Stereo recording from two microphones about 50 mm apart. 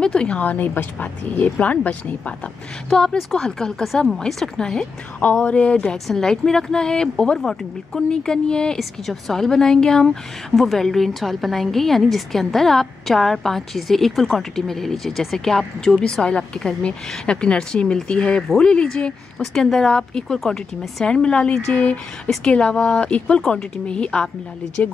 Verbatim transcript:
में तो यहाँ नहीं बच पाती, ये प्लांट बच नहीं पाता। तो आपने इसको हल्का हल्का सा मॉइस्ट रखना है और डायरेक्ट सनलाइट में रखना है। ओवर वाटरिंग बिल्कुल नहीं करनी है। इसकी जब सॉइल बनाएंगे हम वो वेल ड्रेन सॉइल बनाएंगे, यानी जिसके अंदर आप चार पांच चीज़ें इक्वल क्वांटिटी में ले लीजिए। जैसे कि आप जो भी सॉइल आपके घर में आपकी नर्सरी मिलती है वो ले लीजिए, उसके अंदर आप इक्वल क्वांटिटी में सैंड मिला लीजिए, इसके अलावा इक्वल क्वांटिटी में ही आप मिला लीजिए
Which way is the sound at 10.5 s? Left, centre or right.
Centre.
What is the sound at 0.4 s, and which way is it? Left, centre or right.
Speech, left.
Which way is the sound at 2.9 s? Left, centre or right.
Centre.